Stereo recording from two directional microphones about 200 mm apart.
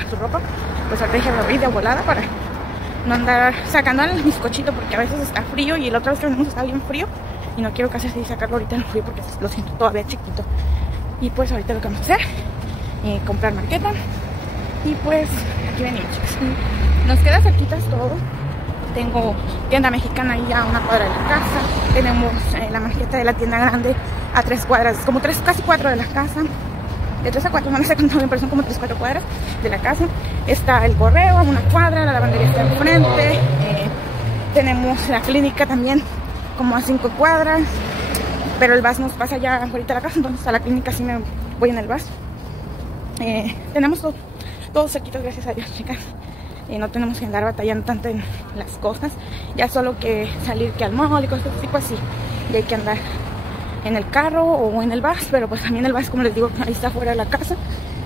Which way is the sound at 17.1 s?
5° right (ahead or behind).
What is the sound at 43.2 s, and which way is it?
A woman's voice, 10° right (ahead or behind).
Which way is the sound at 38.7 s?
10° right (ahead or behind).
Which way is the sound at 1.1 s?
5° right (ahead or behind).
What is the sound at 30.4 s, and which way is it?
Speech, 5° right (ahead or behind).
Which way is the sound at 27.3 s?
15° right (ahead or behind).